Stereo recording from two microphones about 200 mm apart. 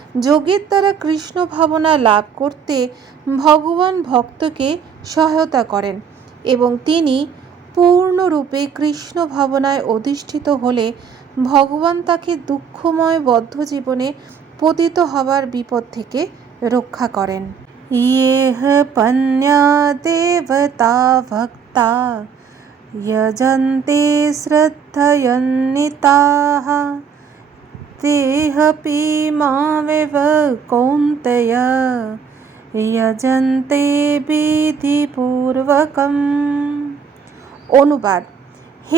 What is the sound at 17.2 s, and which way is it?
Mantra, 15° right (ahead or behind).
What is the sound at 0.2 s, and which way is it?
A woman's voice, 20° right (ahead or behind).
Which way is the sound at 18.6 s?
15° right (ahead or behind).